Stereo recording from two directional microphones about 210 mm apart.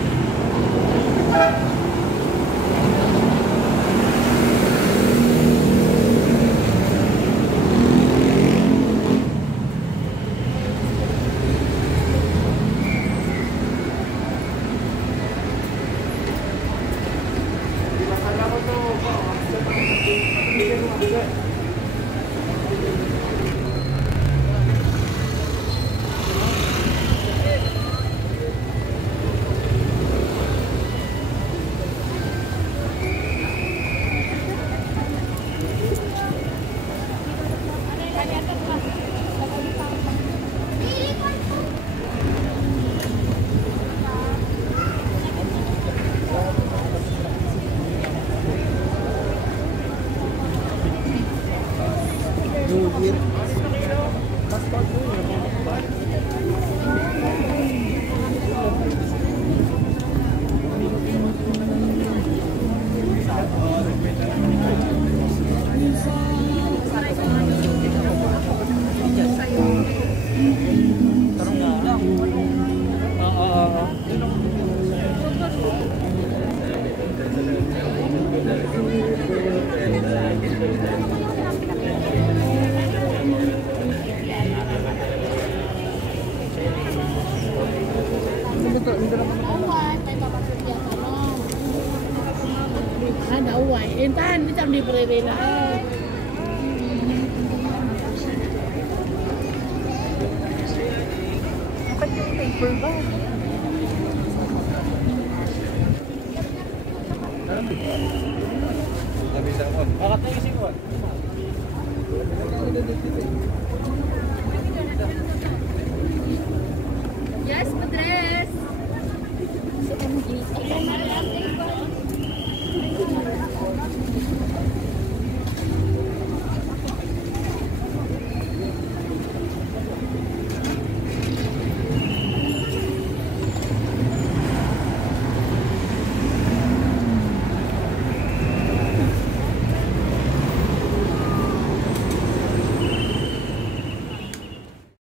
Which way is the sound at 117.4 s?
55° left (ahead or behind).